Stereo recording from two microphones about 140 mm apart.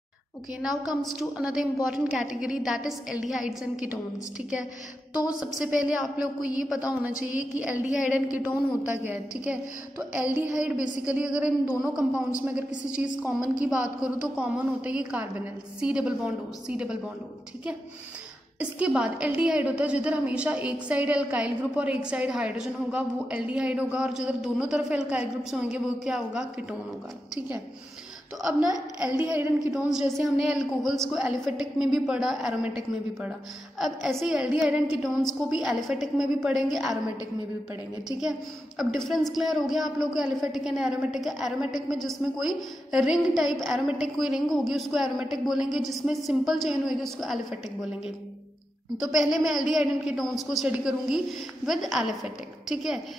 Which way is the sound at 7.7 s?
65° left (ahead or behind).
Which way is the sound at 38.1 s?
5° right (ahead or behind).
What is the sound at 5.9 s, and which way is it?
A woman's voice, 10° right (ahead or behind).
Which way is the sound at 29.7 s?
5° right (ahead or behind).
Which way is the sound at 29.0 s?
10° right (ahead or behind).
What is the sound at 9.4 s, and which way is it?
A woman's voice, 10° right (ahead or behind).